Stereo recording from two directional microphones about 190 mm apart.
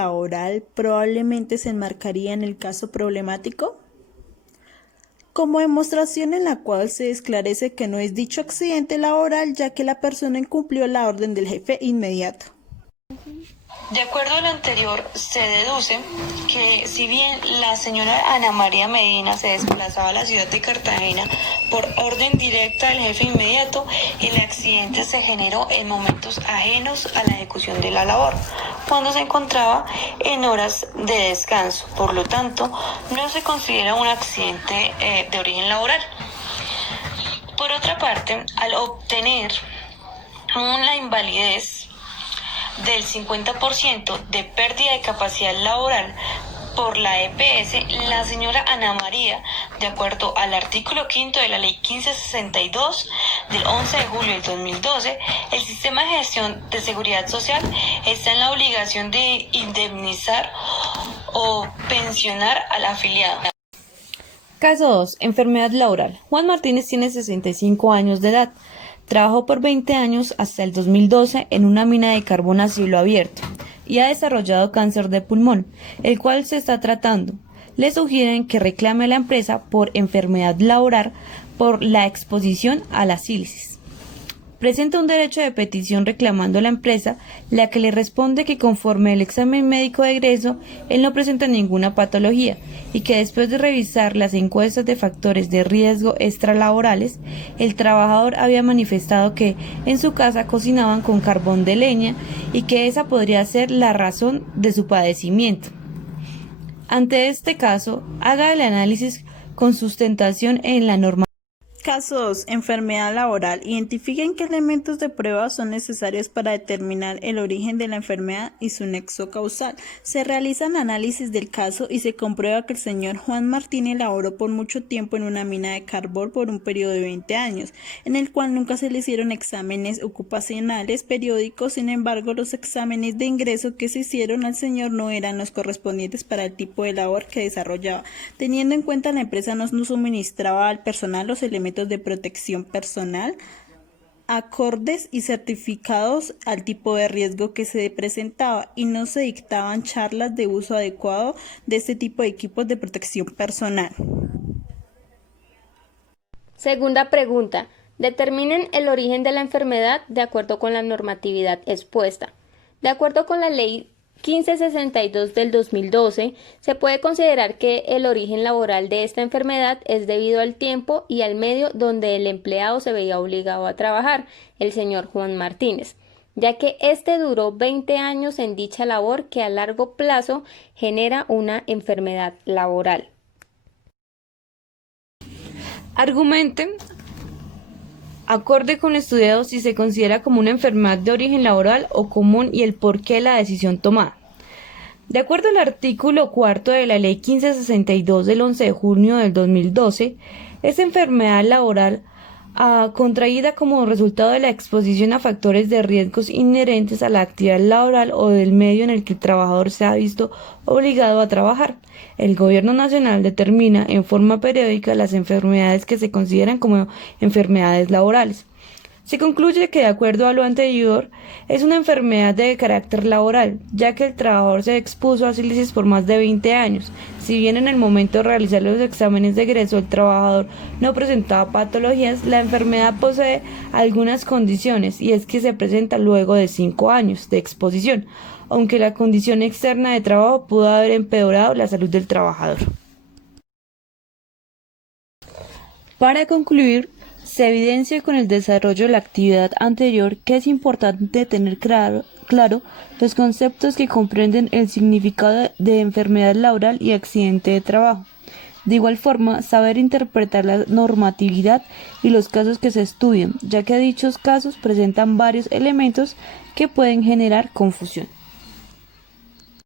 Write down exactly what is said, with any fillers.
laboral probablemente se enmarcaría en el caso problemático, como demostración en la cual se esclarece que no es dicho accidente laboral ya que la persona incumplió la orden del jefe inmediato. De acuerdo a lo anterior, se deduce que si bien la señora Ana María Medina se desplazaba a la ciudad de Cartagena por orden directa del jefe inmediato, el accidente se generó en momentos ajenos a la ejecución de la labor, cuando se encontraba en horas de descanso. Por lo tanto, no se considera un accidente eh, de origen laboral. Por otra parte, al obtener una invalidez del cincuenta por ciento de pérdida de capacidad laboral por la E P S, la señora Ana María, de acuerdo al artículo quinto de la ley quince sesenta y dos del once de julio del dos mil doce, el sistema de gestión de seguridad social está en la obligación de indemnizar o pensionar al afiliado. Caso dos. Enfermedad laboral. Juan Martínez tiene sesenta y cinco años de edad. Trabajó por veinte años hasta el dos mil doce en una mina de carbón a cielo abierto y ha desarrollado cáncer de pulmón, el cual se está tratando. Le sugieren que reclame a la empresa por enfermedad laboral por la exposición a la sílice. Presenta un derecho de petición reclamando a la empresa, la que le responde que conforme el examen médico de egreso, él no presenta ninguna patología y que después de revisar las encuestas de factores de riesgo extralaborales, el trabajador había manifestado que en su casa cocinaban con carbón de leña y que esa podría ser la razón de su padecimiento. Ante este caso, haga el análisis con sustentación en la norma. Caso dos. Enfermedad laboral. Identifiquen qué elementos de prueba son necesarios para determinar el origen de la enfermedad y su nexo causal. Se realizan análisis del caso y se comprueba que el señor Juan Martínez laboró por mucho tiempo en una mina de carbón por un periodo de veinte años, en el cual nunca se le hicieron exámenes ocupacionales periódicos. Sin embargo, los exámenes de ingreso que se hicieron al señor no eran los correspondientes para el tipo de labor que desarrollaba. Teniendo en cuenta la empresa no suministraba al personal los elementos de protección personal acordes y certificados al tipo de riesgo que se presentaba, y no se dictaban charlas de uso adecuado de este tipo de equipos de protección personal. Segunda pregunta. Determinen el origen de la enfermedad de acuerdo con la normatividad expuesta. De acuerdo con la ley quince sesenta y dos del dos mil doce, se puede considerar que el origen laboral de esta enfermedad es debido al tiempo y al medio donde el empleado se veía obligado a trabajar, el señor Juan Martínez, ya que éste duró veinte años en dicha labor que a largo plazo genera una enfermedad laboral. Argumenten acorde con lo estudiado si se considera como una enfermedad de origen laboral o común y el porqué de la decisión tomada. De acuerdo al artículo cuarto de la ley quince sesenta y dos del once de junio del dos mil doce, esta enfermedad laboral uh, contraída como resultado de la exposición a factores de riesgos inherentes a la actividad laboral o del medio en el que el trabajador se ha visto obligado a trabajar. El Gobierno Nacional determina en forma periódica las enfermedades que se consideran como enfermedades laborales. Se concluye que, de acuerdo a lo anterior, es una enfermedad de carácter laboral, ya que el trabajador se expuso a sílices por más de veinte años. Si bien en el momento de realizar los exámenes de egreso el trabajador no presentaba patologías, la enfermedad posee algunas condiciones, y es que se presenta luego de cinco años de exposición, aunque la condición externa de trabajo pudo haber empeorado la salud del trabajador. Para concluir, se evidencia con el desarrollo de la actividad anterior que es importante tener claro, claro los conceptos que comprenden el significado de enfermedad laboral y accidente de trabajo. De igual forma, saber interpretar la normatividad y los casos que se estudian, ya que dichos casos presentan varios elementos que pueden generar confusión.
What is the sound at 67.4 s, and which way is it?
Speech, 35° right (ahead or behind).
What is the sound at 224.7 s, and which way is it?
Speech, 45° right (ahead or behind).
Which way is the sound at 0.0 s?
40° left (ahead or behind).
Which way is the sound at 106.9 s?
40° right (ahead or behind).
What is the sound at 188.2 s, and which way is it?
Speech, 45° right (ahead or behind).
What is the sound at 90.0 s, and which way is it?
Speech, 40° right (ahead or behind).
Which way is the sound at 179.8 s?
25° left (ahead or behind).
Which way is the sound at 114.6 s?
25° left (ahead or behind).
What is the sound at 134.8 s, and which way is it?
Speech, 40° left (ahead or behind).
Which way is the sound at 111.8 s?
35° left (ahead or behind).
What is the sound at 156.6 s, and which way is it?
A woman's voice, 25° left (ahead or behind).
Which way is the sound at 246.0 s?
45° right (ahead or behind).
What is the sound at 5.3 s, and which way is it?
Speech, 35° left (ahead or behind).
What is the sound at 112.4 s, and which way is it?
Speech, 35° left (ahead or behind).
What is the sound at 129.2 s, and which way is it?
Speech, 40° left (ahead or behind).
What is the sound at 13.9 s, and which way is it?
A woman's voice, 20° left (ahead or behind).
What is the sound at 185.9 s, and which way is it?
Speech, 50° right (ahead or behind).